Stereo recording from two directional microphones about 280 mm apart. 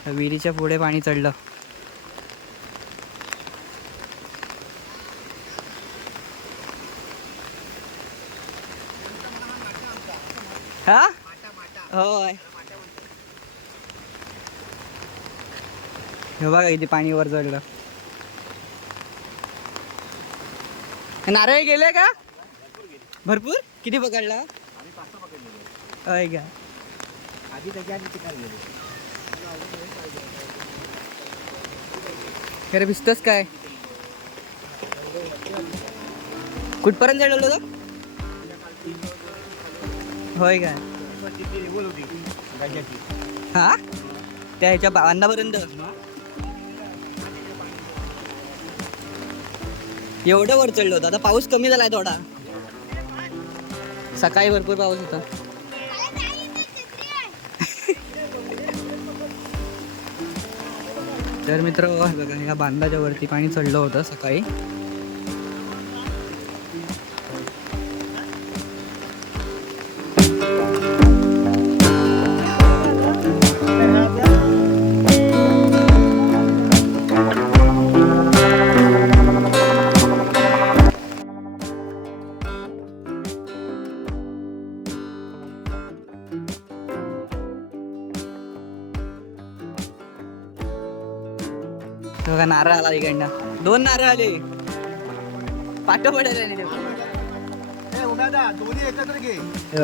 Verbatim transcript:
विहिरीच्या पुढे पाणी चढलं. हा होय. हे बघा इथे पाणी वर चढलं. नारळ गेले का भरपूर? किती पकडला? होय का? आधी त्याच्या आधी गेले. खरं भिजतस काय? कुठपर्यंत चढवलं होतं? होय काय? हा त्या ह्याच्या बांधापर्यंत एवढं वर चढलं होतं. आता पाऊस कमी झालाय थोडा. सकाळी भरपूर पाऊस होता. तर मित्र बघा या बांधाच्या वरती पाणी चढलं होतं सकाळी. बघा नारळ आला इकडनं. दोन नारळ आले. पाठ पडायला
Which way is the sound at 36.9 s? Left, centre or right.
Centre.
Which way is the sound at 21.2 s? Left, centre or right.
Centre.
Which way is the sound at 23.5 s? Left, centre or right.
Left.